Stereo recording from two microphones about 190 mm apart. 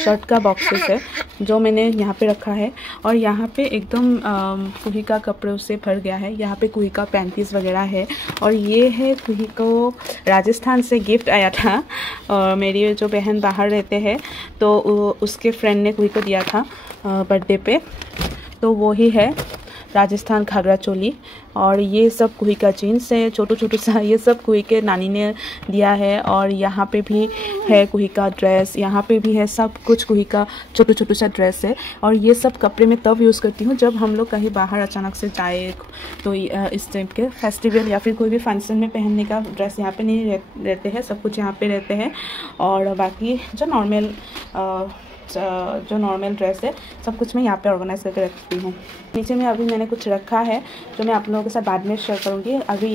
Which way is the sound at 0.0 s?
10° left (ahead or behind).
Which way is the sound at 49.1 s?
5° left (ahead or behind).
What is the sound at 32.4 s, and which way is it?
Speech, 30° left (ahead or behind).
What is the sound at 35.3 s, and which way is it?
Speech, 10° left (ahead or behind).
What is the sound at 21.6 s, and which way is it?
Speech, 10° right (ahead or behind).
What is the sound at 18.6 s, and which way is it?
Speech, 5° left (ahead or behind).